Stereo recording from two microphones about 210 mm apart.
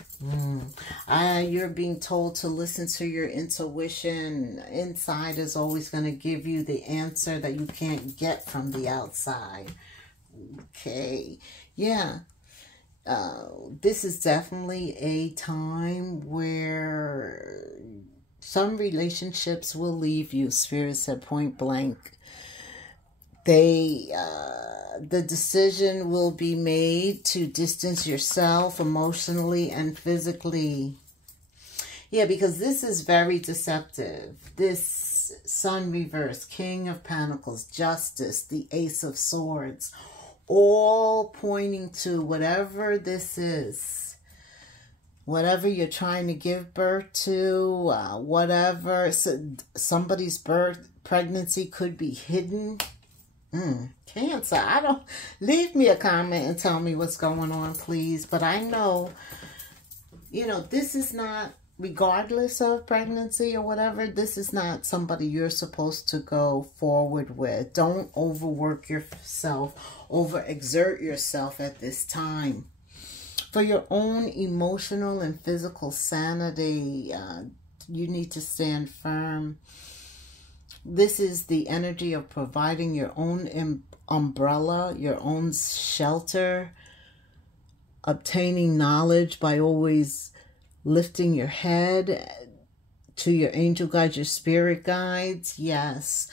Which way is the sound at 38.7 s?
45° left (ahead or behind).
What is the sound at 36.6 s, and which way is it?
Speech, 40° left (ahead or behind).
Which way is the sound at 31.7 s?
40° left (ahead or behind).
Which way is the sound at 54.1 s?
40° left (ahead or behind).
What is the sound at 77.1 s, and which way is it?
Speech, 40° left (ahead or behind).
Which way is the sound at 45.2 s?
40° left (ahead or behind).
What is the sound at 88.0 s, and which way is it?
Speech, 25° left (ahead or behind).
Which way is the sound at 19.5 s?
40° left (ahead or behind).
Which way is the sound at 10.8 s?
45° left (ahead or behind).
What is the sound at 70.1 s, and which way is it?
Speech, 45° left (ahead or behind).